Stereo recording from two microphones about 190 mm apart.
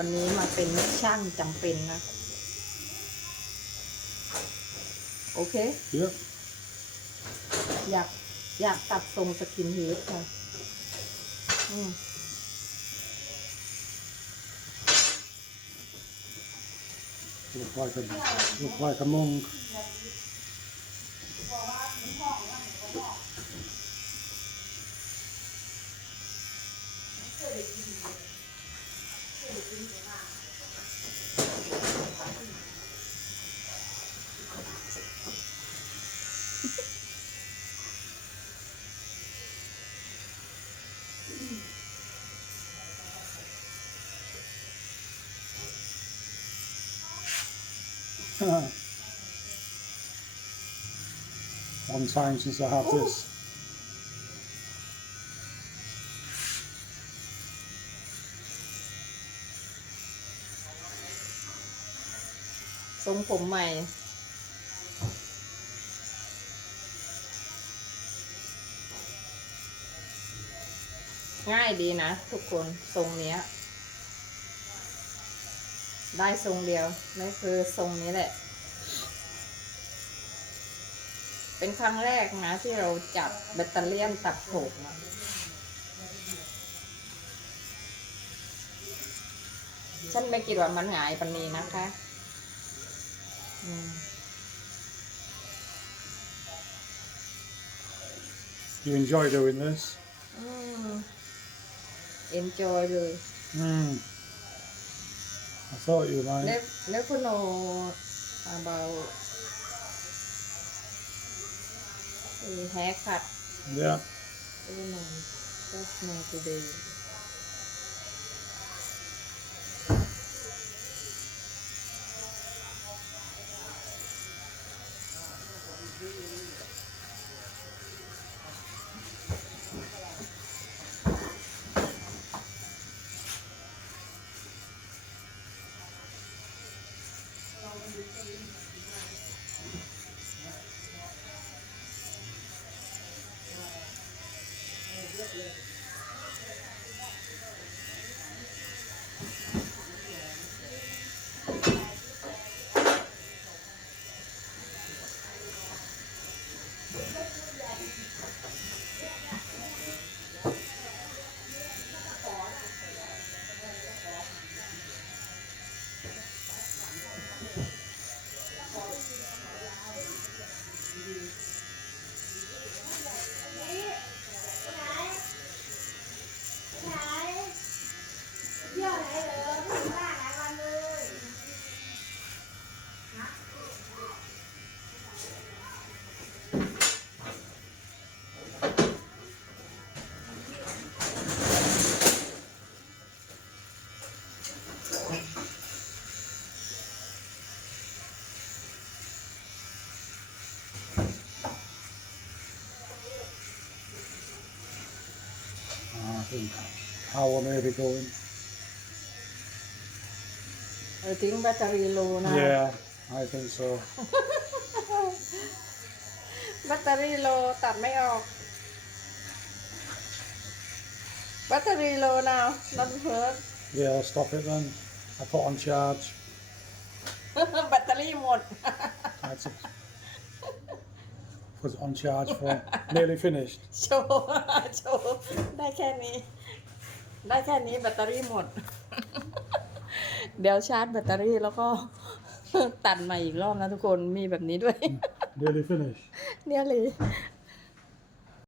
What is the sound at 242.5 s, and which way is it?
A woman's voice, 25° right (ahead or behind).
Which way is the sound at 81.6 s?
20° right (ahead or behind).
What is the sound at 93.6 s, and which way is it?
Speech, 20° right (ahead or behind).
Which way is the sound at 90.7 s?
20° right (ahead or behind).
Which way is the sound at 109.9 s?
20° right (ahead or behind).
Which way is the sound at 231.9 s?
15° right (ahead or behind).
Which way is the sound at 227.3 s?
20° right (ahead or behind).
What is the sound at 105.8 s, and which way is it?
Speech, 15° right (ahead or behind).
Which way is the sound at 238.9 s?
35° right (ahead or behind).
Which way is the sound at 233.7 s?
25° right (ahead or behind).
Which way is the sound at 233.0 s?
10° right (ahead or behind).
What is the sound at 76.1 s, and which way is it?
Speech, 20° right (ahead or behind).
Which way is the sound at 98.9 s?
10° right (ahead or behind).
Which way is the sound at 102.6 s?
20° right (ahead or behind).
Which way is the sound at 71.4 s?
25° right (ahead or behind).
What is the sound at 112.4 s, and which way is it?
Speech, 20° right (ahead or behind).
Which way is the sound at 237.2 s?
25° right (ahead or behind).